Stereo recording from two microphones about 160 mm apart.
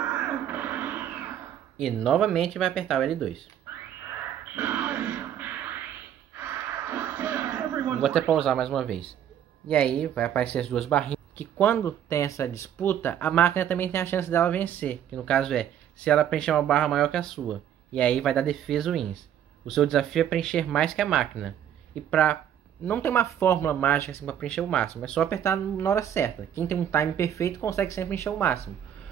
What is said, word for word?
E novamente vai apertar o L dois. Vou até pausar mais uma vez. E aí vai aparecer as duas barrinhas. Que quando tem essa disputa, a máquina também tem a chance dela vencer. Que no caso é, se ela preencher uma barra maior que a sua. E aí vai dar defesa wins. O seu desafio é preencher mais que a máquina. E pra... não tem uma fórmula mágica assim para preencher o máximo. É só apertar na hora certa. Quem tem um time perfeito consegue sempre preencher o máximo.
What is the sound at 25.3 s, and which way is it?
Speech, 15° left (ahead or behind).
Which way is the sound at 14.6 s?
10° left (ahead or behind).